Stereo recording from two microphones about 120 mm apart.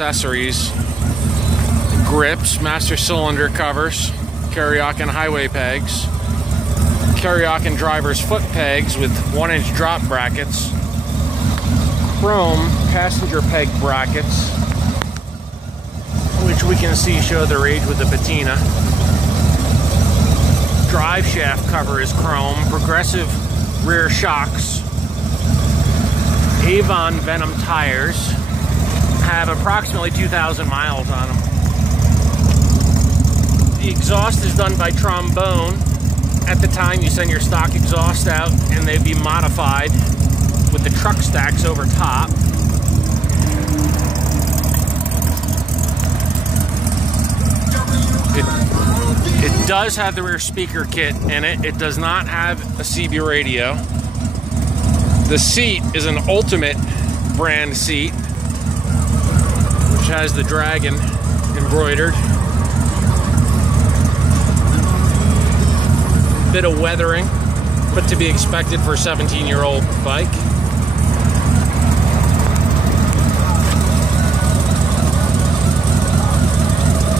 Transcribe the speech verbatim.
accessories, grips, master cylinder covers, Kuryakyn highway pegs, Kuryakyn driver's foot pegs with one inch drop brackets, chrome passenger peg brackets, which we can see show their age with the patina. Drive shaft cover is chrome, progressive rear shocks, Avon Venom tires, have approximately two thousand miles on them. The exhaust is done by Trombone. At the time you send your stock exhaust out and they'd be modified with the truck stacks over top. It, it does have the rear speaker kit in it. It does not have a C B radio. The seat is an Ultimate brand seat, which has the dragon embroidered. Bit of weathering, but to be expected for a seventeen year old bike.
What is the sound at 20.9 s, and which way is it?
Speech, 10° left (ahead or behind).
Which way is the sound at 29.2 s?
15° left (ahead or behind).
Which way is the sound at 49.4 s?
5° left (ahead or behind).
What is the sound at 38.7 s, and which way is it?
Speech, 5° left (ahead or behind).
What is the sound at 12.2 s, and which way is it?
Speech, 30° left (ahead or behind).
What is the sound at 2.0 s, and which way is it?
Speech, centre (ahead or behind).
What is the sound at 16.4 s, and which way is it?
Speech, 10° left (ahead or behind).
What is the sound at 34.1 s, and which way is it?
Speech, 5° left (ahead or behind).